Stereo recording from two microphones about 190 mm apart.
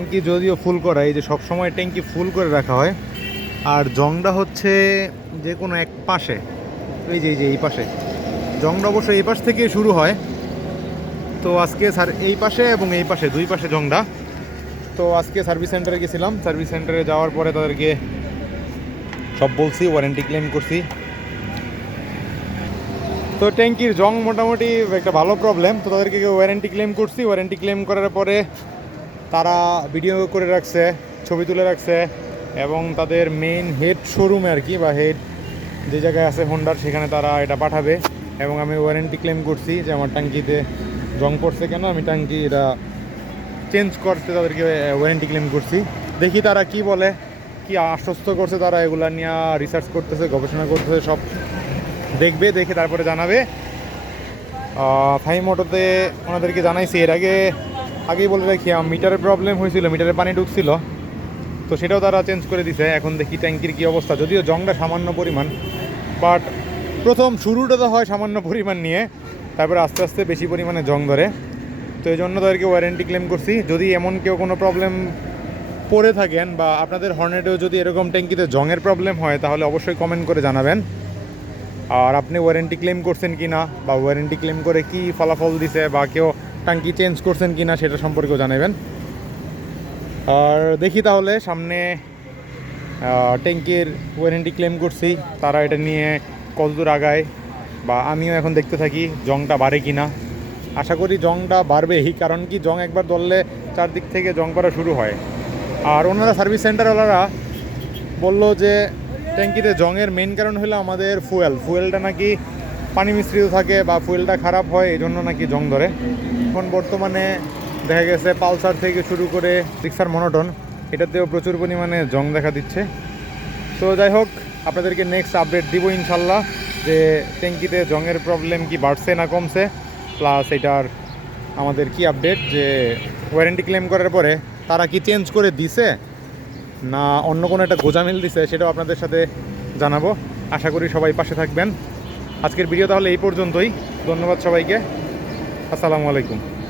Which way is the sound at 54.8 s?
10° right (ahead or behind).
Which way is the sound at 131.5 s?
20° right (ahead or behind).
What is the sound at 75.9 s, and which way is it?
Speech, 35° right (ahead or behind).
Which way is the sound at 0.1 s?
5° right (ahead or behind).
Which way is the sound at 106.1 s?
20° right (ahead or behind).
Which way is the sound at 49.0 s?
5° right (ahead or behind).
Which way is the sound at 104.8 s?
10° right (ahead or behind).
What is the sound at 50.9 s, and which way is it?
Speech, 25° right (ahead or behind).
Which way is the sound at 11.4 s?
10° right (ahead or behind).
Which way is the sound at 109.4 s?
45° right (ahead or behind).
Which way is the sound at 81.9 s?
10° right (ahead or behind).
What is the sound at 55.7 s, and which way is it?
Speech, 5° right (ahead or behind).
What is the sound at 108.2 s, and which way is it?
Speech, 25° right (ahead or behind).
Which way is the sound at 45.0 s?
20° right (ahead or behind).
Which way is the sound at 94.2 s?
40° right (ahead or behind).